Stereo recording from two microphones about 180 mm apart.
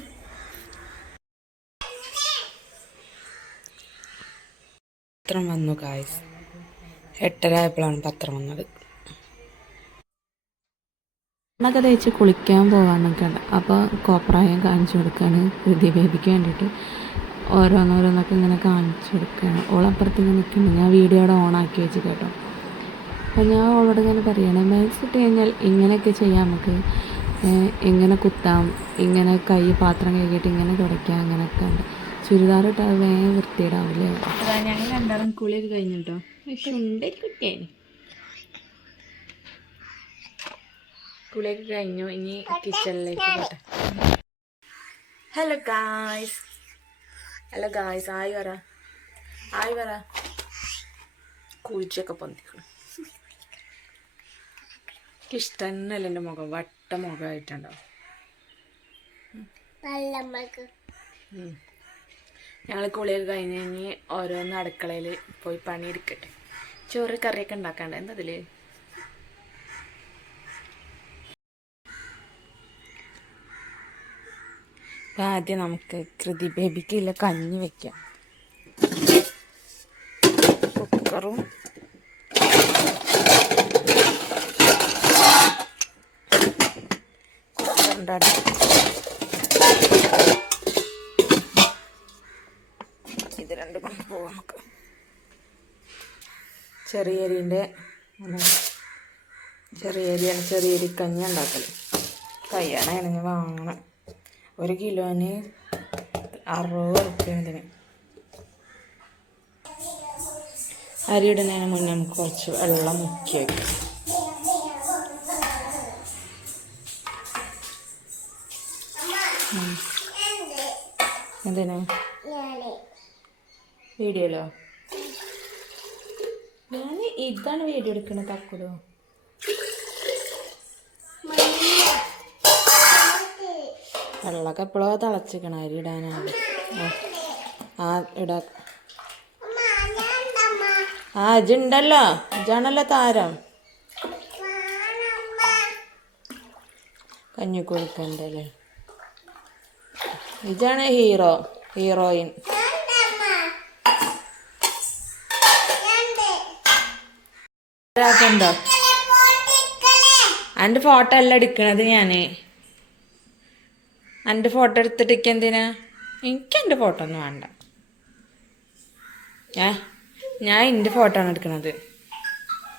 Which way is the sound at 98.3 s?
Centre (ahead or behind).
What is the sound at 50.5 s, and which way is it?
Music, 25° left (ahead or behind).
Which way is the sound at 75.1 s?
10° left (ahead or behind).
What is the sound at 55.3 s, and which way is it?
Speech, 5° left (ahead or behind).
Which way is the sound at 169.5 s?
25° left (ahead or behind).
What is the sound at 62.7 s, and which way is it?
Speech, 5° left (ahead or behind).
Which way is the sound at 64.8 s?
10° left (ahead or behind).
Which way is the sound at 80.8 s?
10° left (ahead or behind).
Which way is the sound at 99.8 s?
15° left (ahead or behind).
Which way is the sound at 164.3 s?
25° left (ahead or behind).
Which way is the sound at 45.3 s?
Centre (ahead or behind).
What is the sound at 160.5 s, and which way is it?
A woman's voice, 20° left (ahead or behind).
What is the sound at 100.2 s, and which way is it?
Speech, centre (ahead or behind).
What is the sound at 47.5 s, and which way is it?
Speech, centre (ahead or behind).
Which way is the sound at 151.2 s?
30° right (ahead or behind).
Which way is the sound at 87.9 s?
15° left (ahead or behind).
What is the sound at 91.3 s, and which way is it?
Music, 25° left (ahead or behind).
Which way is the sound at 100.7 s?
15° left (ahead or behind).